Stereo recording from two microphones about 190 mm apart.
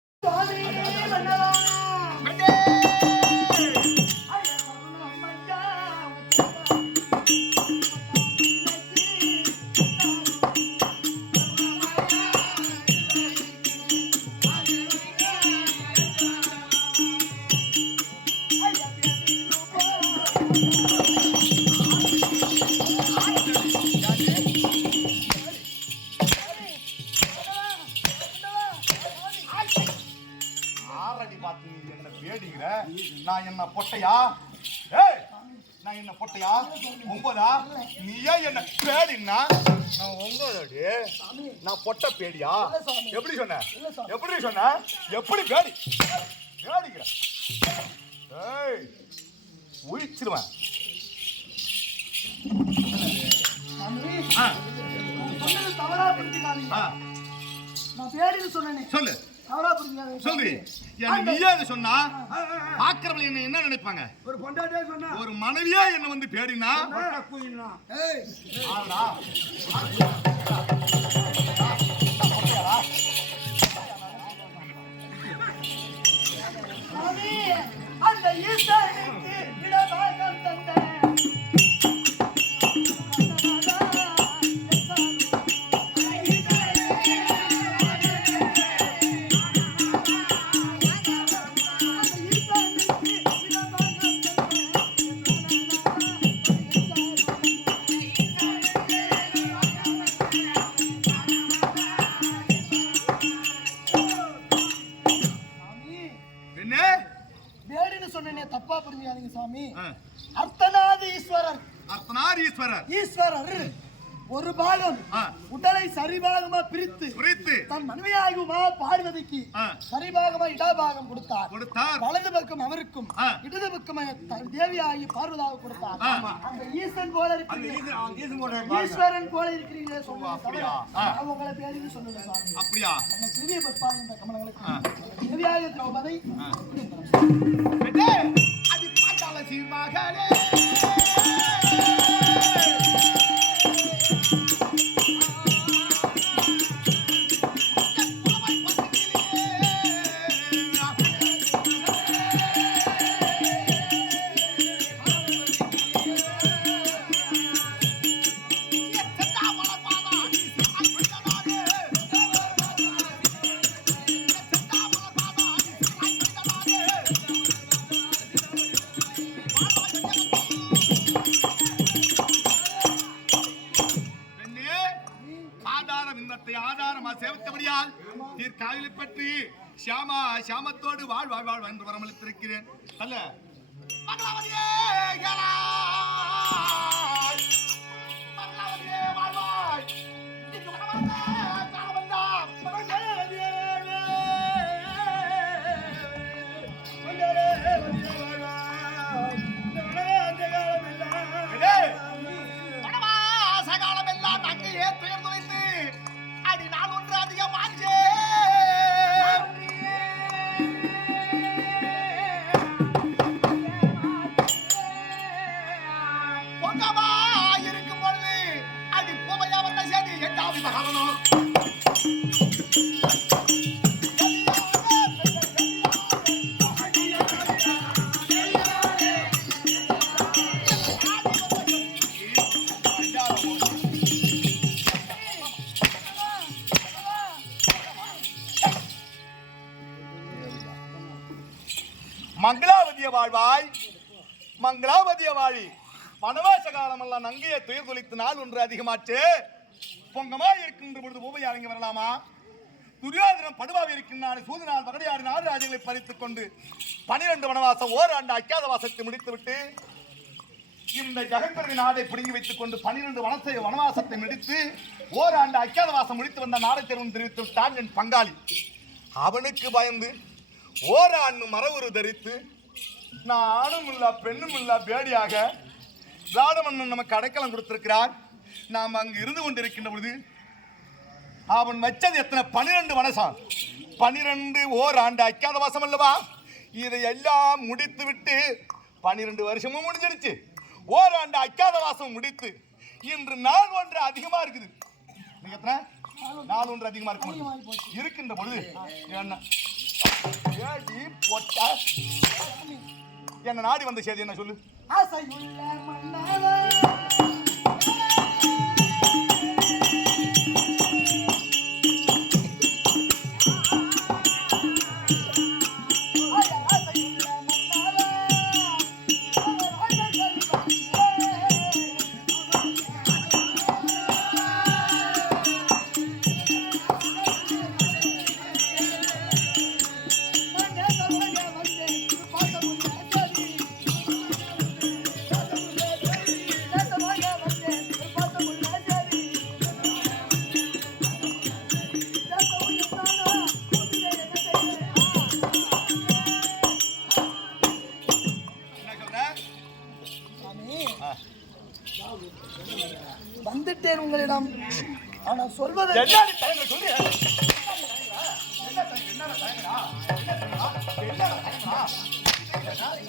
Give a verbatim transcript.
நான் என்ன பொட்டையா? ஏய், நான் என்ன பொட்டையா? ஒன்பதா? நீயே என்ன பேடின்னா நான் ஒன்பது. நான் பொட்டை பேடியா? எப்படி சொன்ன? எப்படி சொன்ன? எப்படி பேடி பேடிக்கிற? ஏய், உயிச்சிருவேன். தவறா புரிஞ்சுக்காதீங்க. நான் பேடின்னு சொன்னேன். சொல்லு. சொல்லு. நீயே சொன்னா பாக்குறவங்க என்ன என்ன நினைப்பாங்க? ஒரு பொண்டாட்டியே சொன்னா, ஒரு மனைவியா என்ன வந்து பேடினா அந்த தப்பா புரிஞ்சுக்காதீங்க சாமி. அர்த்தநாத ஈஸ்வரர். அர்த்தநாத ஈஸ்வரர். ஈஸ்வரர் ஒரு பாகம் உடலை சரிபாகமா பிரித்து பிரித்து தன் மனைவியாகுமா பார்வதிக்கு சரிபாகமா இடபாகம் கொடுத்தார். கொடுத்தார். வலது பக்கம் அவருக்கும் இடது பக்கம் தேவியாகி பார்வதாக கொடுத்தார். அந்த ஈசன் போல இருக்கிறீங்க, ஈஸ்வரன் போல இருக்கிறீங்களே சொல்லுங்க. அவங்களை பேருக்கு சொல்லுங்க சாமி. அப்படியா? நம்ம திவ்ய பட்பாங்க இந்த கமலங்களுக்கு தேவியாகி திரௌபதி அது பாட்டாள சீர்மகளே பற்றி சியாமா சியாமத்தோடு வாழ் வாழ் வாழ் என்று வரமளித்திருக்கிறேன். அல்ல மங்களாவதிய வாழ்வாய் மங்களாவதிய வாழி வனவாச காலமெல்லாம் நங்கையை துயர் துளித்து நாள் ஒன்று அதிகமாச்சு பொங்கமாய் இருக்கின்ற பொழுது பூபை அடங்கி வரலாமா? துரியோதனம் படுவாவை இருக்கின்றான் சூதனால் பகடையாடி நாடு ராஜ்யங்களை பறித்துக் கொண்டு பனிரெண்டு வனவாசம் ஓராண்டு அக்காத வாசத்தை முடித்துவிட்டு இந்த ஜெகத்பிரதி நாடை பிடுங்கி வைத்துக் கொண்டு பனிரெண்டு வனசை வனவாசத்தை முடித்து ஓராண்டு அக்காத வாசம் முடித்து வந்த நாடை தேர்வு தெரிவித்து விட்டான் என் பங்காளி. அவனுக்கு பயந்து ஓராண்டு மரவுரு தரித்து நான் ஆணும் இல்லா பெண்ணும் இல்லா பேடியாக ராடமன்னன் நமக்கு அடைக்கலம் கொடுத்திருக்கிறார். நாம் அங்கு இருந்து கொண்டிருக்கின்ற பொழுது அவன் வச்சது எத்தனை பனிரெண்டு வனசான் பனிரெண்டு ஓராண்டு அக்காத வாசம் அல்லவா? இதையெல்லாம் முடித்து விட்டு பனிரெண்டு வருஷமும் முடிஞ்சிருச்சு. ஓராண்டு அக்காத வாசம் முடித்து இன்று நாள் ஒன்று அதிகமா இருக்குது. நீங்க எத்தனை நாள் ஒன்று அதிகமா இருக்கு இருக்கின்ற பொழுது என்ன என்ன நாடி வந்த செய்தி என்ன சொல்லு? வந்துட்டேன் உங்களிடம். ஆனா சொல்வது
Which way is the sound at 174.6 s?
5° left (ahead or behind).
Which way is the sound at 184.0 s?
5° left (ahead or behind).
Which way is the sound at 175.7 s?
5° left (ahead or behind).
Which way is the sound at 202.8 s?
5° left (ahead or behind).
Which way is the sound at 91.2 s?
10° left (ahead or behind).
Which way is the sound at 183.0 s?
5° left (ahead or behind).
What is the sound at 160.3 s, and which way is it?
Music, 15° left (ahead or behind).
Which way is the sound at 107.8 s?
10° left (ahead or behind).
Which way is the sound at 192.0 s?
10° left (ahead or behind).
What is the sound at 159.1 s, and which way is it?
Music, 5° left (ahead or behind).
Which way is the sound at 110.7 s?
5° left (ahead or behind).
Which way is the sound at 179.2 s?
5° left (ahead or behind).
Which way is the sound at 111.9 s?
20° left (ahead or behind).